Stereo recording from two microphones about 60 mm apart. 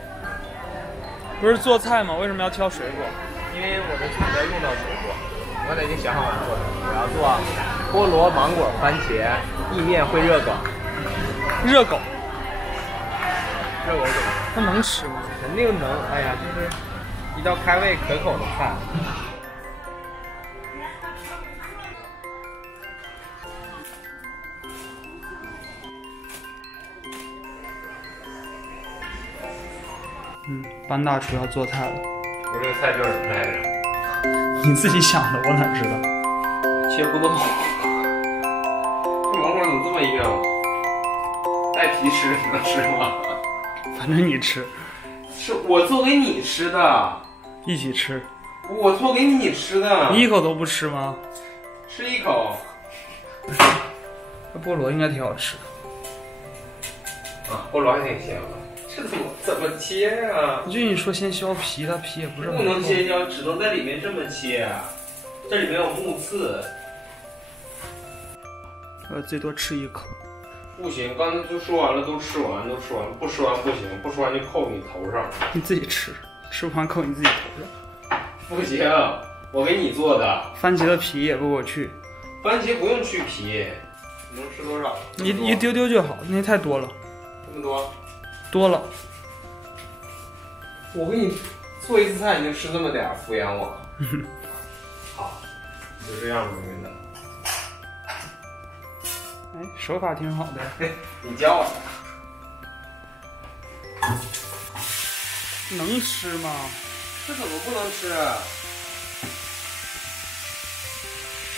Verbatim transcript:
不是做菜吗？为什么要挑水果？因为我们菜要用到水果，我刚才已经想好了做的，我要做菠萝、芒果、番茄意面烩热狗。热狗，热狗怎么？它能吃吗？肯定能。哎呀，这是一道开胃可口的菜。嗯，班大厨要做菜了。我这个菜叫什么来着？你自己想的，我哪知道？切不动。这芒果怎么这么硬？带皮吃能吃吗？反正你吃。是我做给你吃的。一起吃。我做给你吃的。你一口都不吃吗？吃一口。这菠萝应该挺好吃的。啊，菠萝还挺咸的。这怎么怎么切啊？就你说先削皮，它皮也不是很不能先削，只能在里面这么切啊。这里面有木刺。呃，最多吃一口。不行，刚才就说完了，都吃完，都吃完了，不吃完不行，不吃完就扣你头上。你自己吃，吃不完扣你自己头上。不行，我给你做的。番茄的皮也不给我去。番茄不用去皮，你能吃多少？一一丢丢就好，那太多了。这么多？多了。我给你做一次菜，你就吃这么点儿，敷衍我。好，就这样吧，真的。哎，手法挺好的。你教我的。能吃吗？这怎么不能吃？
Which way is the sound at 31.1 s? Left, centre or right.
Centre.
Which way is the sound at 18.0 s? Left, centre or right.
Centre.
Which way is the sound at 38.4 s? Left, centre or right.
Centre.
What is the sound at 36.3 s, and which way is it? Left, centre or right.
Glockenspiel, centre.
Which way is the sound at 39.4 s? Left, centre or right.
Centre.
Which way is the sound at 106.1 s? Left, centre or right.
Centre.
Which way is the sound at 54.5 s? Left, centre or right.
Centre.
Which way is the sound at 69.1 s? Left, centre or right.
Centre.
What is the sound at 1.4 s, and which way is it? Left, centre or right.
Speech, centre.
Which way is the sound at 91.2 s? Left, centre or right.
Centre.